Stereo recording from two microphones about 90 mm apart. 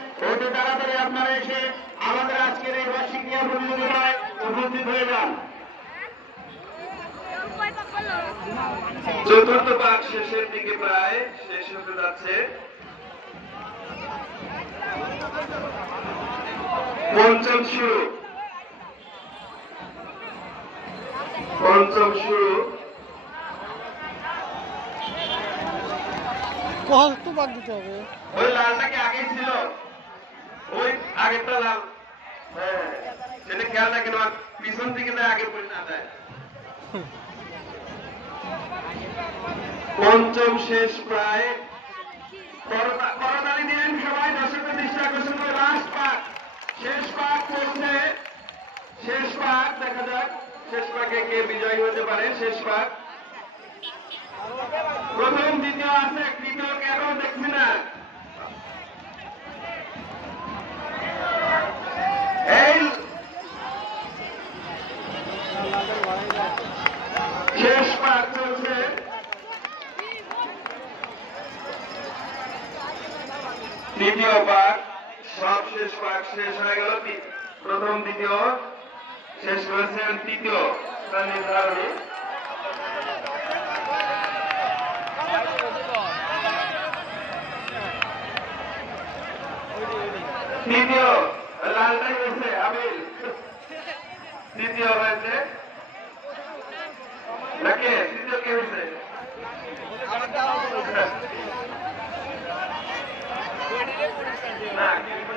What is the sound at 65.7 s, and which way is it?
Run, 40° left (ahead or behind).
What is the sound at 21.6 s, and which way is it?
Speech, 20° left (ahead or behind).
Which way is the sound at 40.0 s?
15° right (ahead or behind).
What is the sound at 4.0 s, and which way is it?
A man's voice, 10° right (ahead or behind).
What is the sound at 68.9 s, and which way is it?
Run, 40° left (ahead or behind).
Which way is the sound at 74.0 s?
15° left (ahead or behind).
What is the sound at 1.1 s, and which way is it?
Chant, 15° left (ahead or behind).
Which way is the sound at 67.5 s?
15° right (ahead or behind).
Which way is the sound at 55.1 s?
20° right (ahead or behind).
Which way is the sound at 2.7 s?
10° right (ahead or behind).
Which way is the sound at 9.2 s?
90° right.